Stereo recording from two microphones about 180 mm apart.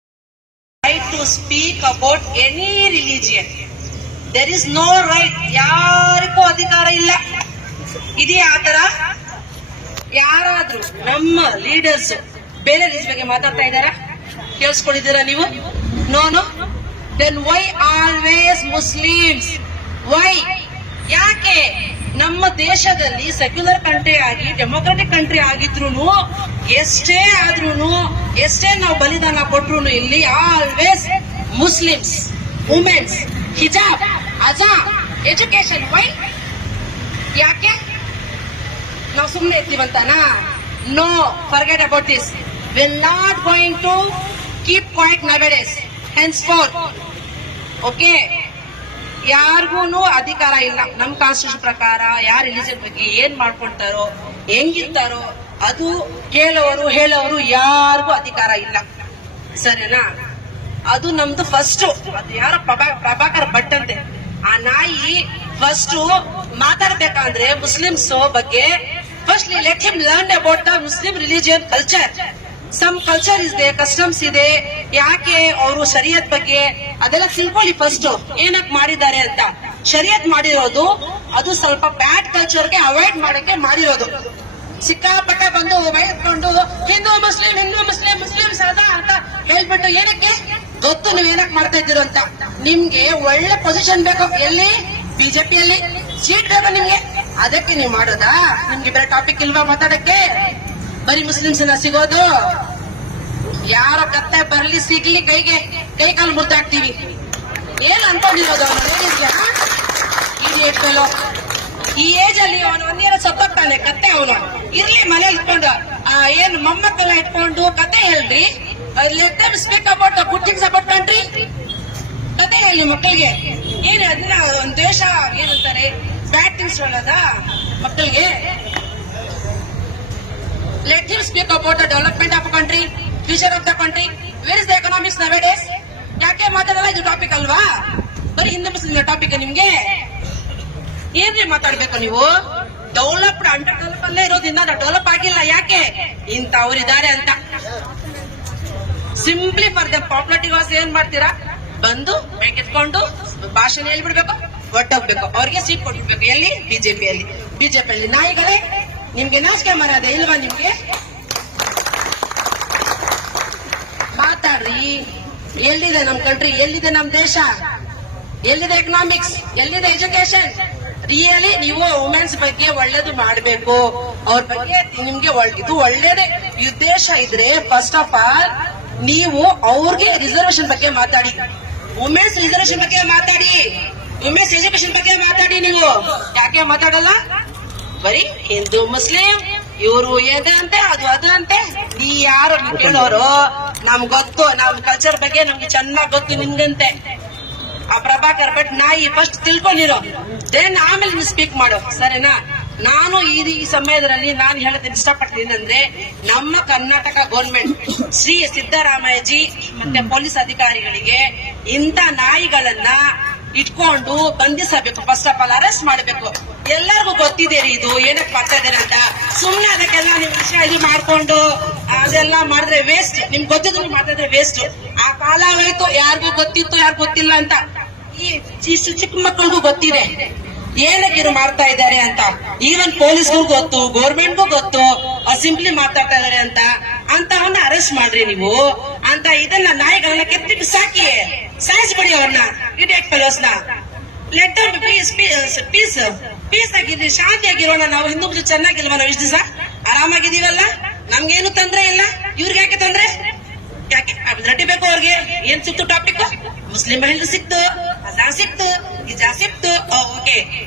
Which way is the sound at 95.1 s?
25° right (ahead or behind).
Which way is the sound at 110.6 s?
30° right (ahead or behind).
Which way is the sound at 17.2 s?
30° right (ahead or behind).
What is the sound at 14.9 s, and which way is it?
A woman's voice, centre (ahead or behind).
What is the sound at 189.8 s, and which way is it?
A man's voice, 30° right (ahead or behind).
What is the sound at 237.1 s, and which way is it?
A man's voice, 35° right (ahead or behind).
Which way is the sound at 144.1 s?
30° right (ahead or behind).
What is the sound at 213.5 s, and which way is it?
Speech, 30° right (ahead or behind).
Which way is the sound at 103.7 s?
30° right (ahead or behind).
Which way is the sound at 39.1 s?
25° right (ahead or behind).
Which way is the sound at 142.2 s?
30° right (ahead or behind).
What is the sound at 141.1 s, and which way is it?
A man's voice, 30° right (ahead or behind).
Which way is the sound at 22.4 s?
30° right (ahead or behind).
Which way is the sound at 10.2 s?
30° right (ahead or behind).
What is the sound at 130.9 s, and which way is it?
A woman's voice, 30° right (ahead or behind).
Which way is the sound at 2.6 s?
10° left (ahead or behind).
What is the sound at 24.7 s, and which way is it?
A woman's voice, 35° right (ahead or behind).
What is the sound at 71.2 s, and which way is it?
Speech, 30° right (ahead or behind).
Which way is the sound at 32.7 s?
35° right (ahead or behind).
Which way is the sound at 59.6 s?
30° right (ahead or behind).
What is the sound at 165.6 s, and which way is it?
A man's voice, 30° right (ahead or behind).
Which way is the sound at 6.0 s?
30° right (ahead or behind).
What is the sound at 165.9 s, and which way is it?
A man's voice, 30° right (ahead or behind).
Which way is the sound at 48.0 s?
25° right (ahead or behind).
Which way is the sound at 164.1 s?
30° right (ahead or behind).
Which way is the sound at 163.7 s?
45° right (ahead or behind).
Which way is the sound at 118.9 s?
30° right (ahead or behind).